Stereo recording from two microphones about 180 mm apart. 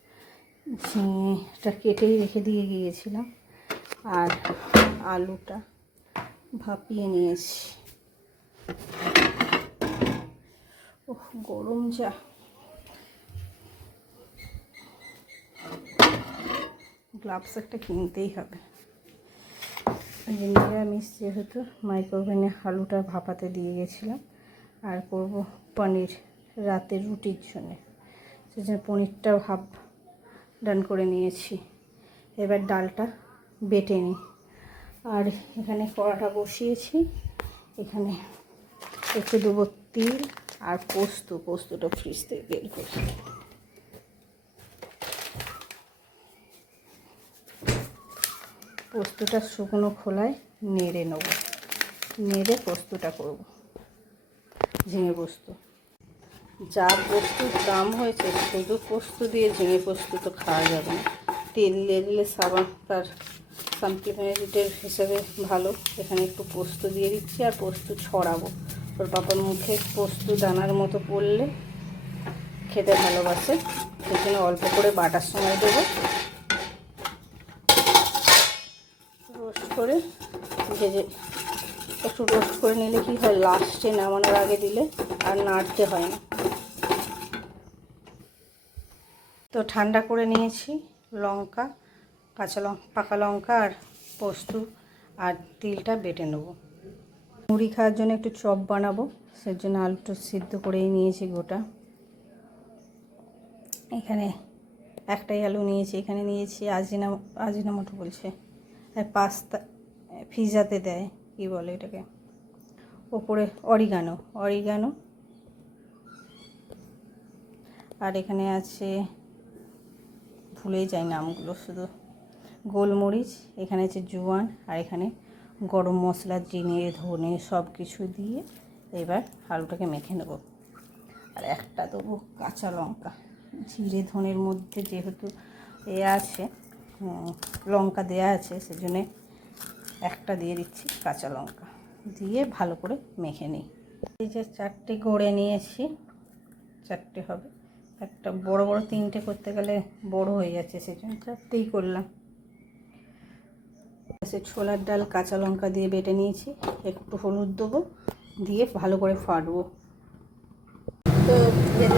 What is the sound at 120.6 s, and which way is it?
Speech, centre (ahead or behind).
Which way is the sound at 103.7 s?
Centre (ahead or behind).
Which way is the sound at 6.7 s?
25° right (ahead or behind).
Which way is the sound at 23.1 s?
15° right (ahead or behind).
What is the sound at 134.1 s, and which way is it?
Speech, 15° right (ahead or behind).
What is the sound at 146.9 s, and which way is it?
A woman's voice, 5° right (ahead or behind).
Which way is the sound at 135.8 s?
Centre (ahead or behind).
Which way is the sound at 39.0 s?
5° right (ahead or behind).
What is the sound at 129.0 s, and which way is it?
Speech, centre (ahead or behind).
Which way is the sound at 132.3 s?
35° right (ahead or behind).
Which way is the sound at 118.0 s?
Centre (ahead or behind).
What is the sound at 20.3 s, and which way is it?
A woman's voice, 15° right (ahead or behind).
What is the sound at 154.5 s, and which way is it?
A woman's voice, 15° right (ahead or behind).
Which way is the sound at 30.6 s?
Centre (ahead or behind).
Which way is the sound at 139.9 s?
Centre (ahead or behind).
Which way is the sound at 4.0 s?
10° right (ahead or behind).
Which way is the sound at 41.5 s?
25° right (ahead or behind).